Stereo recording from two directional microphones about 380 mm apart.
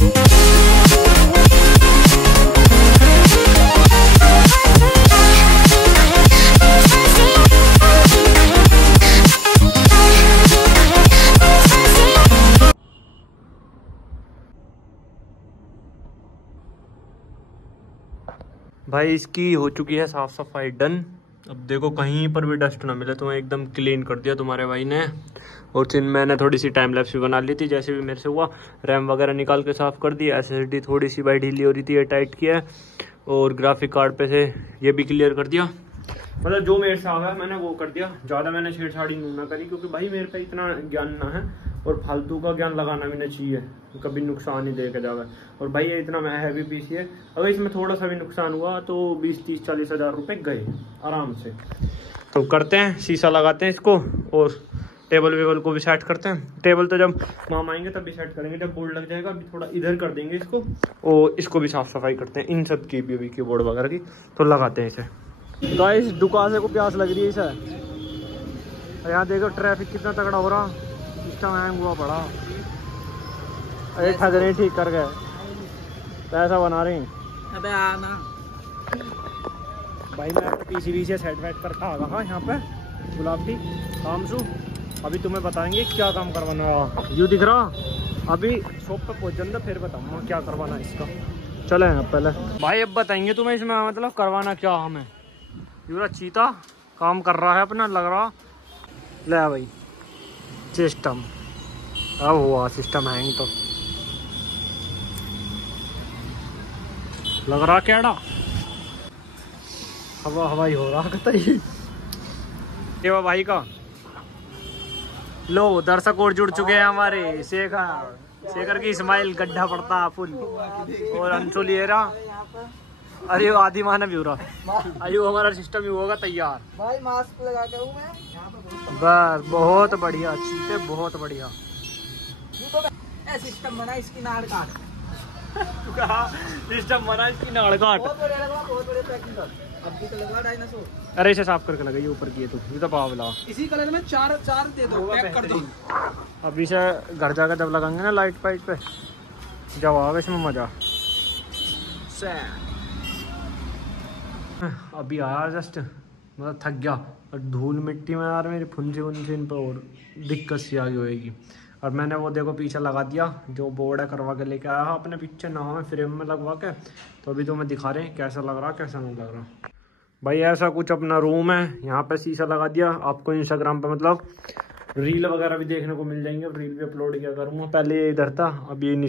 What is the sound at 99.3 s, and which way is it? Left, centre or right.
Speech, centre.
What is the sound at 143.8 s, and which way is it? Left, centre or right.
Speech, right.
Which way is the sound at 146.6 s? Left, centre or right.
Centre.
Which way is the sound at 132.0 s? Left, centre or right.
Right.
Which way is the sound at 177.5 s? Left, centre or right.
Right.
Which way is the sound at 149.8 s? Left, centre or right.
Centre.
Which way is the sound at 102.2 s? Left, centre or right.
Centre.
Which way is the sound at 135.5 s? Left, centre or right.
Centre.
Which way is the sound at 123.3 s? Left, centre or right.
Centre.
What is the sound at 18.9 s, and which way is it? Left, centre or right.
Speech, centre.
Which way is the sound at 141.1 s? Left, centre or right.
Centre.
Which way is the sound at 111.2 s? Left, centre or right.
Centre.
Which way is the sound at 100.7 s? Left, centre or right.
Centre.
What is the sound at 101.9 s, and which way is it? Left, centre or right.
Vehicle, right.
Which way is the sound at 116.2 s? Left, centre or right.
Centre.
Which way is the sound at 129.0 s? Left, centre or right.
Centre.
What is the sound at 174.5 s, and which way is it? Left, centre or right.
Speech, right.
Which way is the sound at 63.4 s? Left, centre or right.
Centre.